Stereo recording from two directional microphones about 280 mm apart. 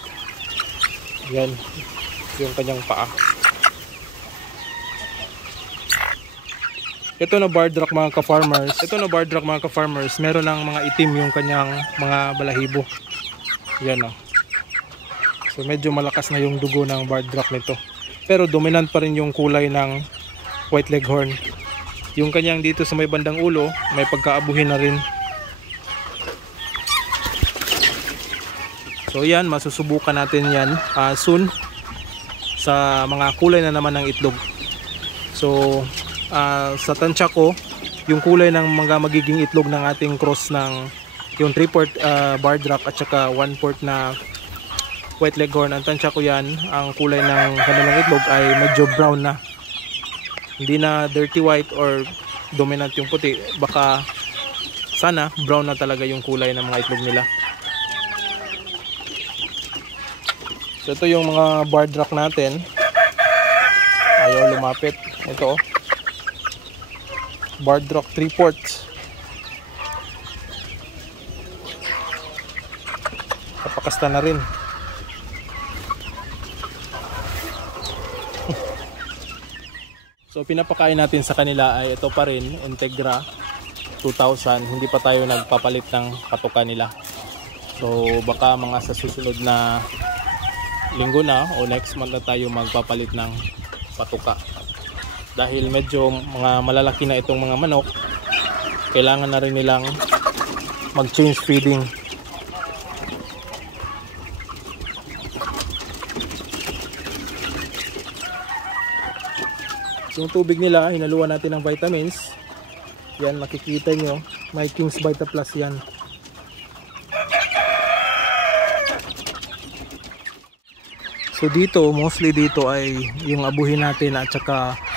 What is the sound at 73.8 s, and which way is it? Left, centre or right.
Speech, centre.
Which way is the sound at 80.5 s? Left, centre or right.
Right.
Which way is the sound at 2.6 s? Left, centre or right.
Centre.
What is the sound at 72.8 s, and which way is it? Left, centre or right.
Chicken, centre.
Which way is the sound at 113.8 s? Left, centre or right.
Centre.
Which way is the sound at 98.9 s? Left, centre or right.
Right.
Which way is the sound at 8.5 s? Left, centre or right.
Centre.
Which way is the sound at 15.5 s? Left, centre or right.
Centre.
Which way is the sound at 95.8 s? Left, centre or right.
Right.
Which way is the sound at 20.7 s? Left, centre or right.
Centre.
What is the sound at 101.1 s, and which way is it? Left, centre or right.
Speech, centre.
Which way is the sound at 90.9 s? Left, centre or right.
Right.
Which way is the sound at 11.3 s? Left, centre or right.
Right.